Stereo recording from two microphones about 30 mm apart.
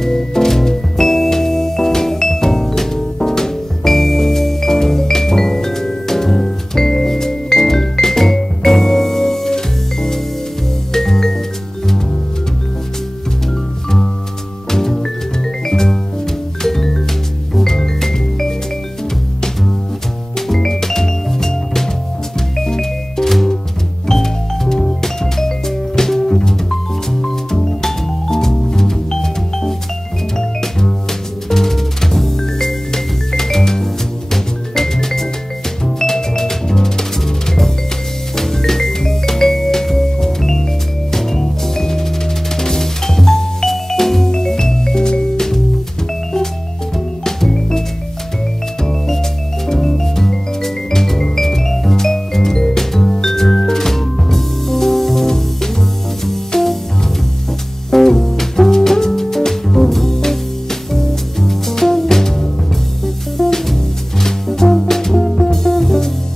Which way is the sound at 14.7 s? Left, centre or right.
Centre.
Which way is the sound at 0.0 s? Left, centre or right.
Centre.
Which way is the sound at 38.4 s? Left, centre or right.
Centre.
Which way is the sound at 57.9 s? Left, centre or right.
Centre.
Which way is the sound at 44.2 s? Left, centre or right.
Left.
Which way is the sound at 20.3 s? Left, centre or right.
Centre.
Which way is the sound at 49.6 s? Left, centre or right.
Centre.